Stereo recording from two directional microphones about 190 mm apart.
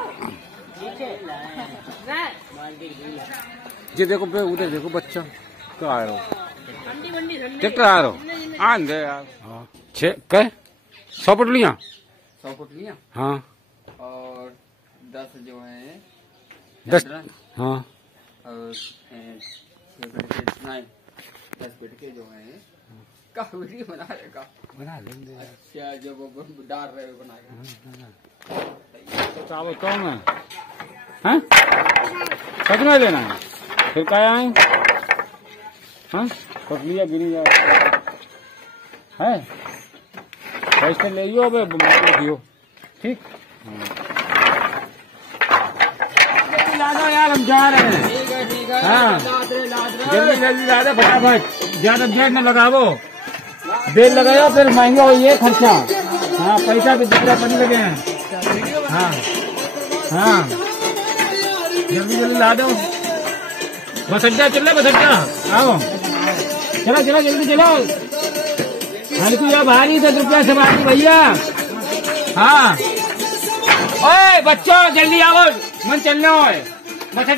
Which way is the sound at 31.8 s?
45° right (ahead or behind).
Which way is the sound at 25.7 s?
30° right (ahead or behind).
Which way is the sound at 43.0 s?
5° left (ahead or behind).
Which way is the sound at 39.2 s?
25° left (ahead or behind).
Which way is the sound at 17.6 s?
25° left (ahead or behind).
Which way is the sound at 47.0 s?
5° left (ahead or behind).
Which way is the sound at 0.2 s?
40° left (ahead or behind).